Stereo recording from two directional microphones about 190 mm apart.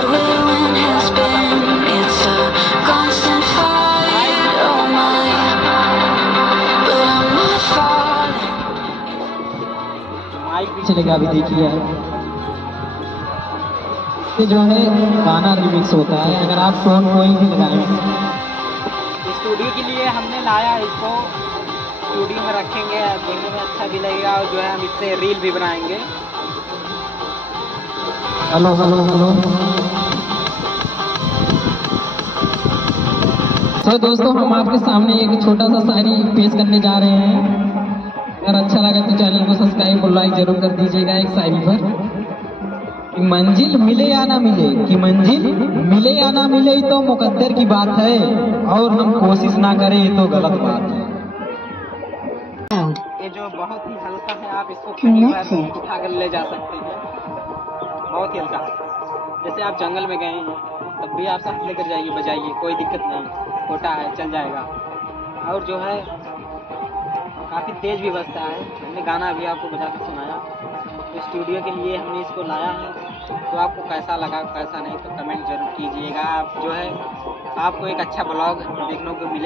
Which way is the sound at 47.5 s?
5° right (ahead or behind).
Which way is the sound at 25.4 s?
10° right (ahead or behind).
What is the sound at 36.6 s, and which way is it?
A man's voice, 5° right (ahead or behind).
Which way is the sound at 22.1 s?
10° right (ahead or behind).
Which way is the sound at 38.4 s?
5° right (ahead or behind).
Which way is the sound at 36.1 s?
30° right (ahead or behind).